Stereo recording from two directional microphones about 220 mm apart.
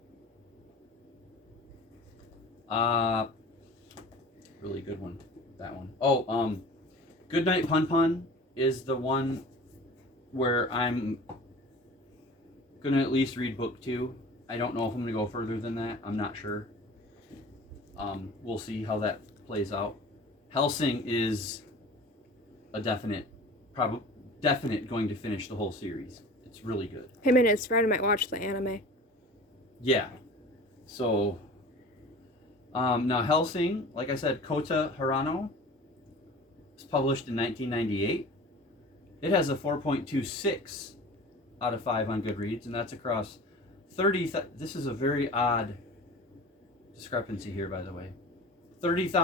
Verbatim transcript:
Uh, really good one. That one. Oh, um, Goodnight Pun Pun is the one where I'm going to at least read book two. I don't know if I'm going to go further than that. I'm not sure. Um, we'll see how that plays out. Hellsing is a definite, probably definite going to finish the whole series. It's really good. Him and his friend might watch the anime. Yeah. So, um, now Hellsing, like I said, Kota Hirano, was published in nineteen ninety-eight. It has a four point two six out of five on Goodreads, and that's across thirty. Th- this is a very odd discrepancy here, by the way. thirty thousand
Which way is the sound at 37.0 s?
25° left (ahead or behind).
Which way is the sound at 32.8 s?
25° left (ahead or behind).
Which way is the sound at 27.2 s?
40° left (ahead or behind).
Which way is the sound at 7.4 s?
25° left (ahead or behind).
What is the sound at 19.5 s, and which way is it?
Speech, 25° left (ahead or behind).